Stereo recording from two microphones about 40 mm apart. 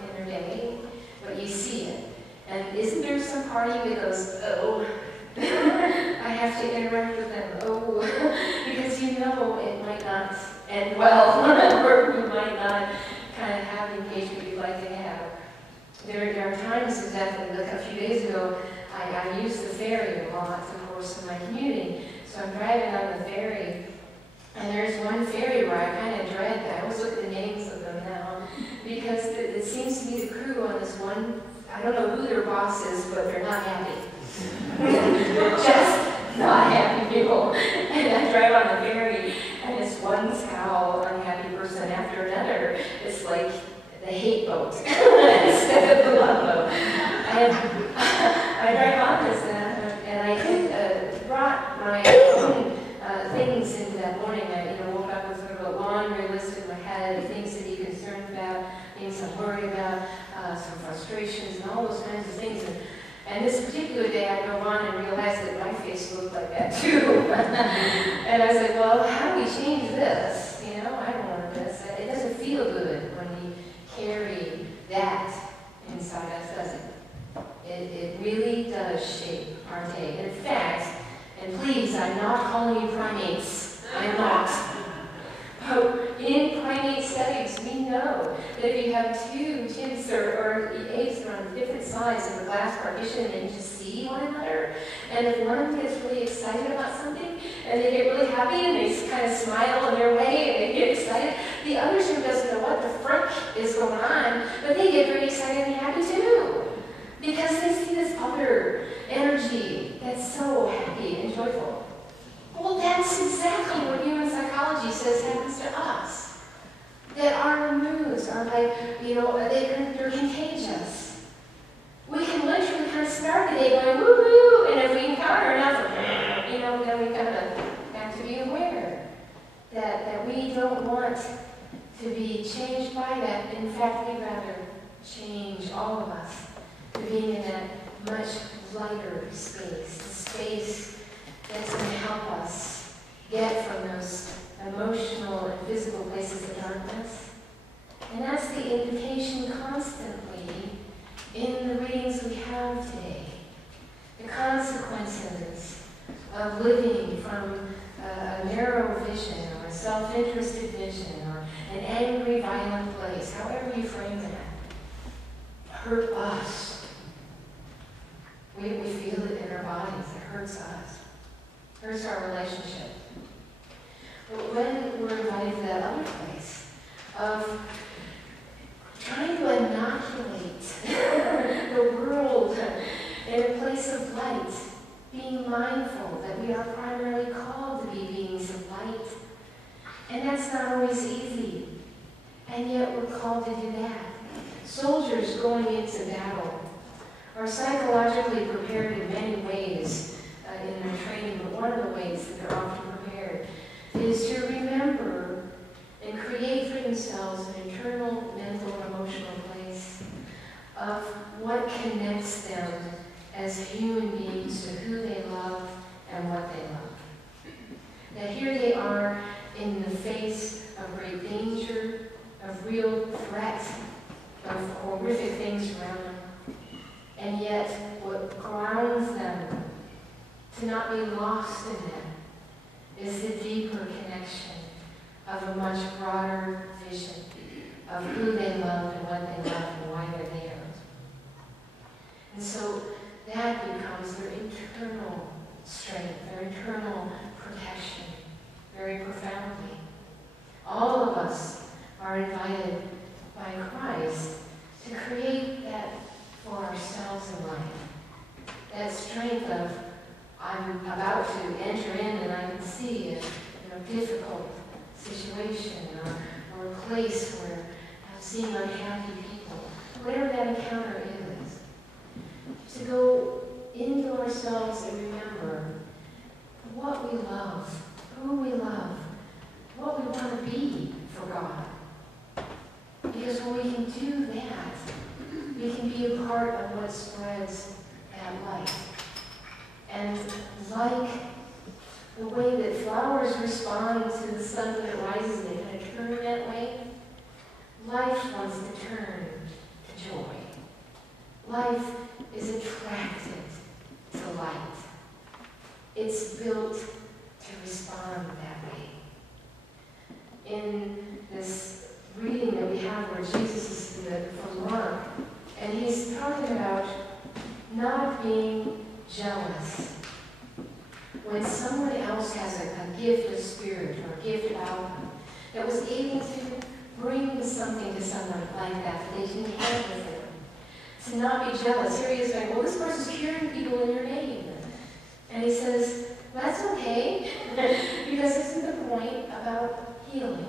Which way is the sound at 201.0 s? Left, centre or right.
Centre.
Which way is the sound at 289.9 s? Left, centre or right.
Centre.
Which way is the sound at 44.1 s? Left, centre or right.
Centre.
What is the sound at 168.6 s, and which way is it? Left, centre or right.
A woman's voice, centre.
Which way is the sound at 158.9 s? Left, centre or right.
Centre.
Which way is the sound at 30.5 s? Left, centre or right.
Centre.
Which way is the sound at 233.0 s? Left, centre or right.
Centre.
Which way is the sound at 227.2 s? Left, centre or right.
Centre.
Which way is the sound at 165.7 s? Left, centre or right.
Centre.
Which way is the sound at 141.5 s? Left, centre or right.
Centre.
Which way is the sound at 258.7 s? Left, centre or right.
Centre.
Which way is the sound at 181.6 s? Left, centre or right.
Centre.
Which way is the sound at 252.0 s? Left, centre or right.
Centre.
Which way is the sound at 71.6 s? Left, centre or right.
Centre.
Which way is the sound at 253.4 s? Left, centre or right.
Centre.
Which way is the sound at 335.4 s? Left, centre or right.
Centre.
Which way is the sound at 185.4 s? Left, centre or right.
Centre.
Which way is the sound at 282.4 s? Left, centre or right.
Left.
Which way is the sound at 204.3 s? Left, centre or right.
Centre.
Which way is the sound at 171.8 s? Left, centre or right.
Centre.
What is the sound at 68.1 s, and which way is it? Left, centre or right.
A woman's voice, centre.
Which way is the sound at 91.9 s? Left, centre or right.
Centre.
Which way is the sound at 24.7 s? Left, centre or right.
Centre.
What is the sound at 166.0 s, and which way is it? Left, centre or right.
A woman's voice, centre.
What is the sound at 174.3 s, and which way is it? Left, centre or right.
A woman's voice, centre.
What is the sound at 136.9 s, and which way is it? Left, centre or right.
A woman's voice, centre.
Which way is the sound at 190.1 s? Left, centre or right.
Centre.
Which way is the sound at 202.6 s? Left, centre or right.
Centre.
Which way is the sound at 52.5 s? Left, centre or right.
Centre.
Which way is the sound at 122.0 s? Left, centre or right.
Centre.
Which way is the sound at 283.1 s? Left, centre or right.
Centre.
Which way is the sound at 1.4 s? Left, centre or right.
Centre.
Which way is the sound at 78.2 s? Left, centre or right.
Centre.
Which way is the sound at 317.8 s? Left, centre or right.
Centre.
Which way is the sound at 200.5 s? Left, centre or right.
Centre.